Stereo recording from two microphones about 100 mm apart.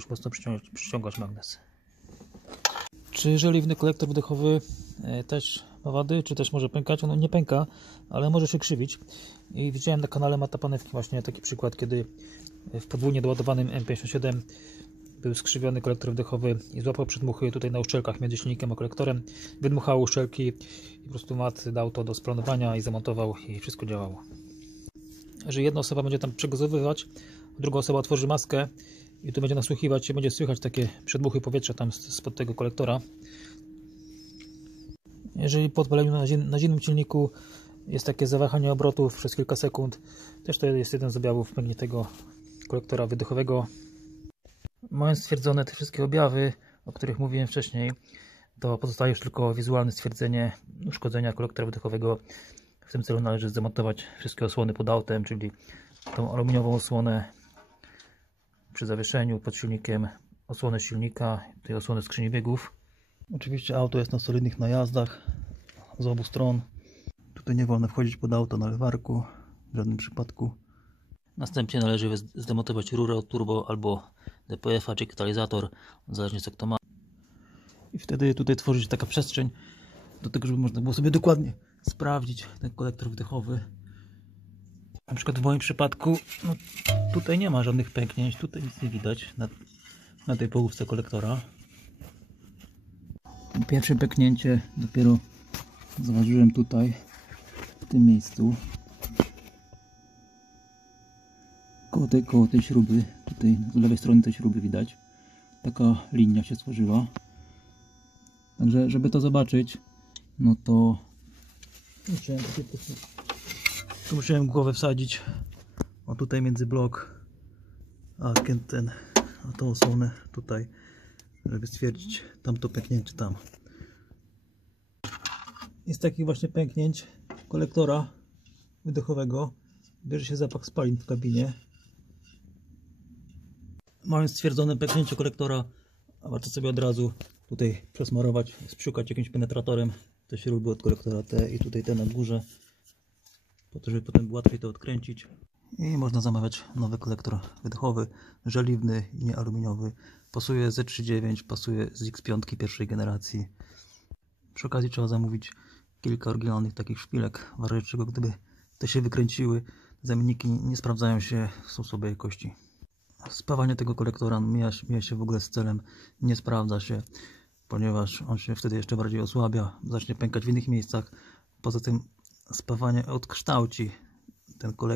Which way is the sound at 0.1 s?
5° right (ahead or behind).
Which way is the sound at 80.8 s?
10° left (ahead or behind).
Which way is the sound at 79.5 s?
15° left (ahead or behind).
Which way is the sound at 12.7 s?
10° right (ahead or behind).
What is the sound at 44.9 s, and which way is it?
Speech, 35° right (ahead or behind).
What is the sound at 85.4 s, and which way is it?
Speech, 5° right (ahead or behind).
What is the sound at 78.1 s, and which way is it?
Speech, 5° right (ahead or behind).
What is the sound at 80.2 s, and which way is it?
Speech, 15° right (ahead or behind).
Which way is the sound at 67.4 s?
30° left (ahead or behind).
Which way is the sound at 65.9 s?
10° right (ahead or behind).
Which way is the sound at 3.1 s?
60° right (ahead or behind).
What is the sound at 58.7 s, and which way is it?
Speech, 30° right (ahead or behind).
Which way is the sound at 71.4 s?
5° left (ahead or behind).